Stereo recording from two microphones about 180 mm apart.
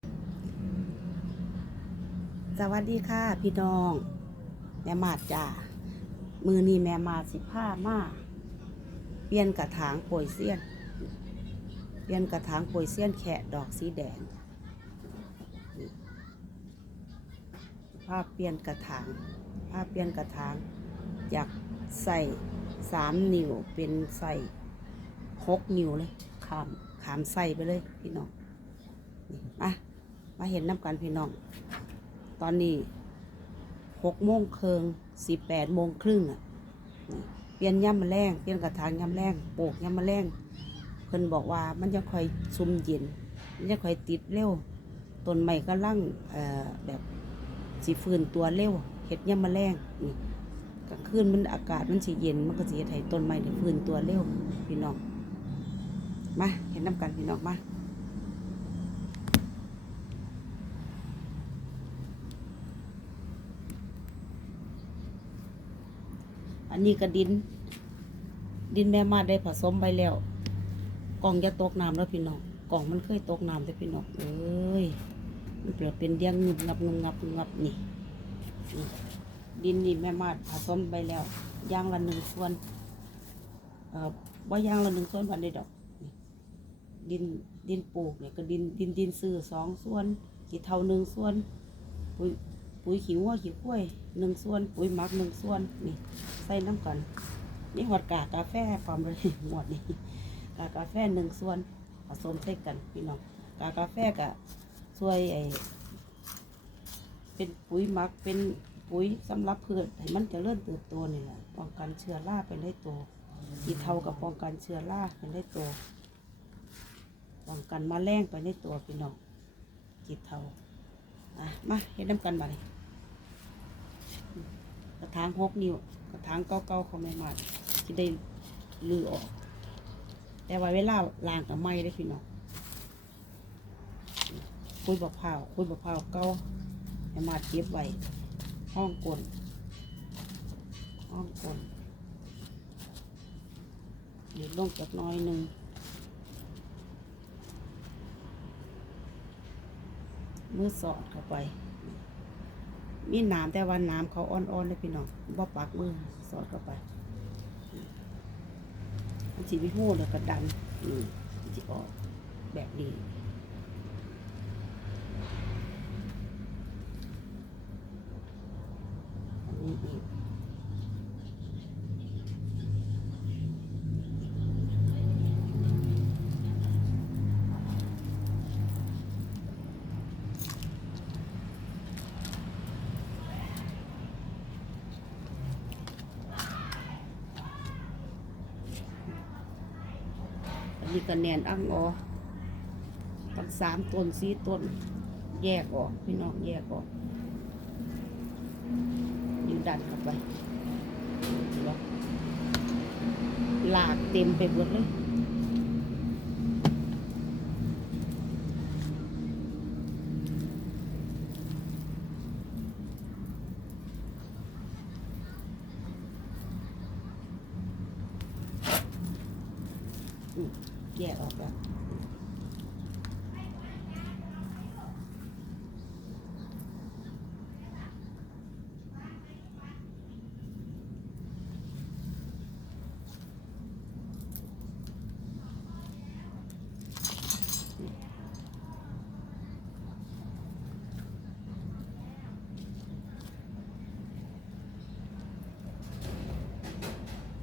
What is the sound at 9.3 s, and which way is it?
Speech, 15° right (ahead or behind).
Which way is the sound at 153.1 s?
40° right (ahead or behind).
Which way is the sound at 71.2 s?
40° right (ahead or behind).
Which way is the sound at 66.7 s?
35° right (ahead or behind).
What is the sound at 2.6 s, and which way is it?
A woman's voice, 15° right (ahead or behind).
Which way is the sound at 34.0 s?
20° right (ahead or behind).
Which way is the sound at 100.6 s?
35° right (ahead or behind).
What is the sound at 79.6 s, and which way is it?
Speech, 35° right (ahead or behind).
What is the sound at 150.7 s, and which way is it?
Speech, 40° right (ahead or behind).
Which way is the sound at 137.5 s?
35° right (ahead or behind).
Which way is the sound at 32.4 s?
20° right (ahead or behind).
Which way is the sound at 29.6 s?
15° right (ahead or behind).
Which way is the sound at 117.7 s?
35° right (ahead or behind).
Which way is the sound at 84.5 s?
30° right (ahead or behind).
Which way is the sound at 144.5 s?
35° right (ahead or behind).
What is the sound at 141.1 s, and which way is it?
Speech, 40° right (ahead or behind).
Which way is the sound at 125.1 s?
40° right (ahead or behind).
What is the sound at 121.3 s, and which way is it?
Speech, 35° right (ahead or behind).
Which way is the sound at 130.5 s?
40° right (ahead or behind).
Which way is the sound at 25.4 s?
20° right (ahead or behind).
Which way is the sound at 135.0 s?
35° right (ahead or behind).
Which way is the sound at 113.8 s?
35° right (ahead or behind).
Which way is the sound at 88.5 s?
35° right (ahead or behind).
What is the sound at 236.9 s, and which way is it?
Keys jangling, 20° left (ahead or behind).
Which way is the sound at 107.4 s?
35° right (ahead or behind).